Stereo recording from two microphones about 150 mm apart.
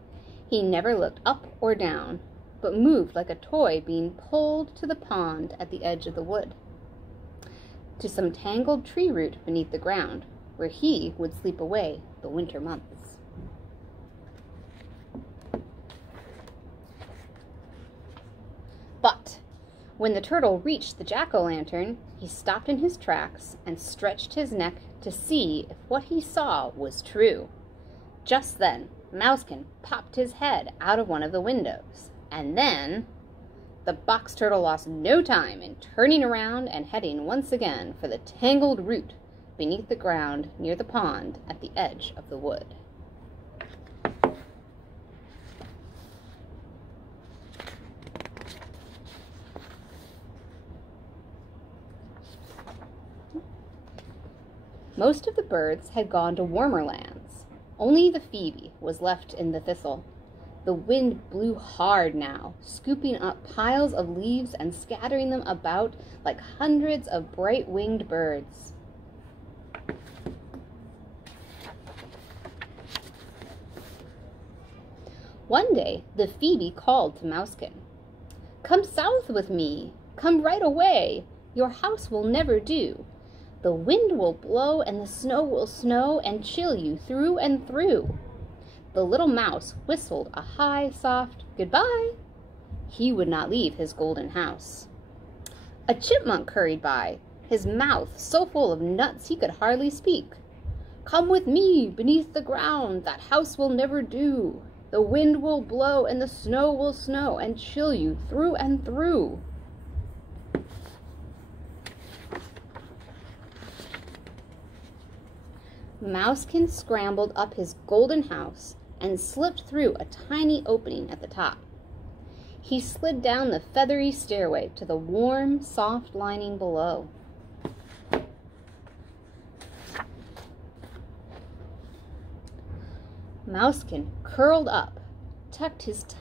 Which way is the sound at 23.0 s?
10° left (ahead or behind).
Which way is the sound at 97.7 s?
5° left (ahead or behind).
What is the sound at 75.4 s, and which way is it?
A woman's voice, 10° left (ahead or behind).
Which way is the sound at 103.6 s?
10° left (ahead or behind).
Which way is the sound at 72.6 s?
Centre (ahead or behind).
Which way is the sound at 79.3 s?
10° left (ahead or behind).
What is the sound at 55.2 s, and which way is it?
Speech, 10° left (ahead or behind).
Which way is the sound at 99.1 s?
40° left (ahead or behind).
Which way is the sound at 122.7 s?
10° left (ahead or behind).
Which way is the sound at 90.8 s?
10° left (ahead or behind).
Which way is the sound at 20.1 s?
10° left (ahead or behind).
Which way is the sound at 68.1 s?
10° left (ahead or behind).